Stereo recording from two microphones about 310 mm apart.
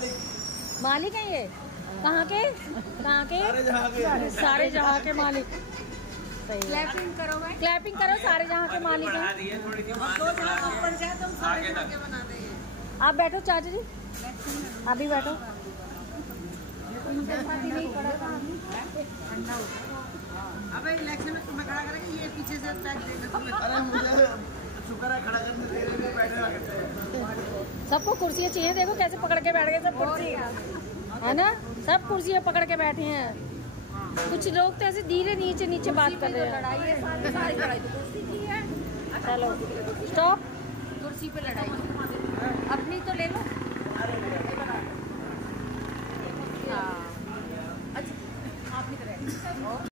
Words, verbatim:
मालिक है ये, कहाँ के कहाँ के सारे जहाँ के सारे जहाँ के मालिक। सही क्लैपिंग करो भाई, क्लैपिंग करो, सारे जहाँ के मालिक हैं। आप बैठो चाचा जी, अभी बैठो। अबे इलेक्शन में तुम्हें खड़ा करेंगे, ये पीछे से अरे मुझे शुक्र है खड़ा करने दे रहे हैं, बैठे सबको कुर्सियाँ चाहिए। देखो कैसे पकड़ के बैठ गए सब कुर्सी, है ना, सब कुर्सियाँ पकड़ के बैठे हैं। कुछ लोग तो ऐसे धीरे नीचे नीचे बात कर रहे हैं। चलो स्टॉप, कुर्सी पे लड़ाई अपनी तो ले लो। हाँ अच्छा, आप नहीं करें।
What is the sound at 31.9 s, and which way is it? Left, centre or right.
A woman's voice, centre.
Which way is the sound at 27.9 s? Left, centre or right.
Centre.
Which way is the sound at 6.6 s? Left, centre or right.
Centre.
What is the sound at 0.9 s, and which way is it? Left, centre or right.
A woman's voice, centre.